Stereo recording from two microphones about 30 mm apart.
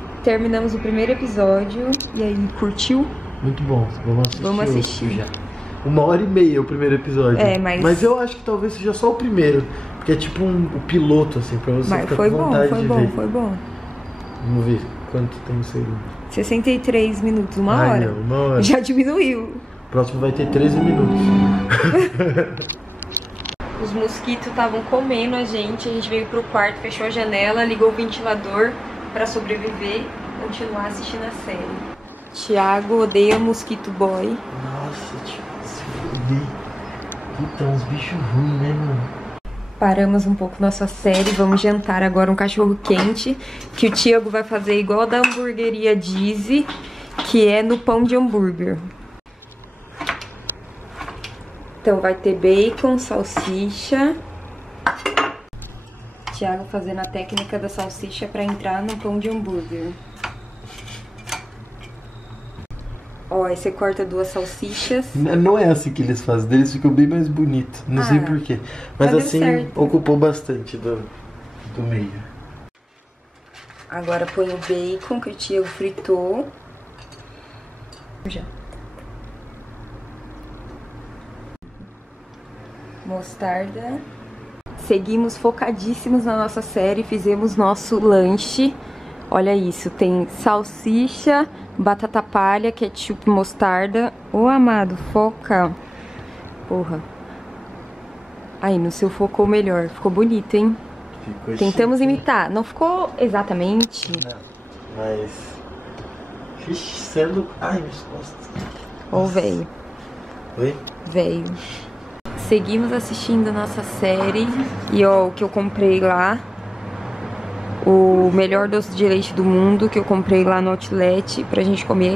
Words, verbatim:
Terminamos o primeiro episódio. E aí, curtiu? Muito bom, vamos assistir. Vamos assistir. Já. Uma hora e meia o primeiro episódio. É, mas... Mas eu acho que talvez seja só o primeiro. Porque é tipo um, o piloto, assim, pra você mas ficar com vontade bom, de bom, ver. Foi bom, foi bom. Vamos ver quanto tem o segundo. sessenta e três minutos, uma Ai, hora. Não, uma hora. Já diminuiu. O próximo vai ter treze minutos. Os mosquitos estavam comendo a gente. A gente veio pro quarto, fechou a janela, ligou o ventilador pra sobreviver e continuar assistindo a série. Thiago odeia Mosquito Boy. Nossa, tipo, se foder. Puta, uns bichos ruins, né, mano? Paramos um pouco nossa série, vamos jantar agora um cachorro quente, que o Thiago vai fazer igual da hamburgueria Dizzy, que é no pão de hambúrguer. Então vai ter bacon, salsicha. Thiago fazendo a técnica da salsicha para entrar no pão de hambúrguer. Ó, aí você corta duas salsichas. Não é assim que eles fazem, deles ficou bem mais bonito. Não ah, sei porquê. Mas assim, certo. Ocupou bastante do, do meio. Agora põe o bacon que o Thiago fritou. Já. Mostarda. Seguimos focadíssimos na nossa série, fizemos nosso lanche. Olha isso, tem salsicha, batata palha, ketchup, mostarda. Ô, amado, foca. Porra. Aí, no seu focou melhor. Ficou bonito, hein? Ficou Tentamos chique. imitar. Não ficou exatamente. Não, mas... Vixe, sendo... Ai, minhas costas. Ô, velho. Oi? Velho. Seguimos assistindo a nossa série. E, ó, o que eu comprei lá. O melhor doce de leite do mundo que eu comprei lá no Outlet pra gente comer.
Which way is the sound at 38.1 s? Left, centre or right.
Centre.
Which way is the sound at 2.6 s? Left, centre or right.
Left.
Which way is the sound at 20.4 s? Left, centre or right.
Left.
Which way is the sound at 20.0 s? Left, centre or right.
Left.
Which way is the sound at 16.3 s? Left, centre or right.
Centre.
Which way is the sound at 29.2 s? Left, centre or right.
Centre.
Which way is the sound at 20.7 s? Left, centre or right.
Centre.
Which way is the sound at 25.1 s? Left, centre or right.
Right.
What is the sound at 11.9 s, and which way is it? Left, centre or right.
Speech, centre.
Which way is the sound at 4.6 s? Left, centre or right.
Centre.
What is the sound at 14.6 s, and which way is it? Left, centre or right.
A man's voice, centre.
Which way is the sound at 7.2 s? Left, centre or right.
Centre.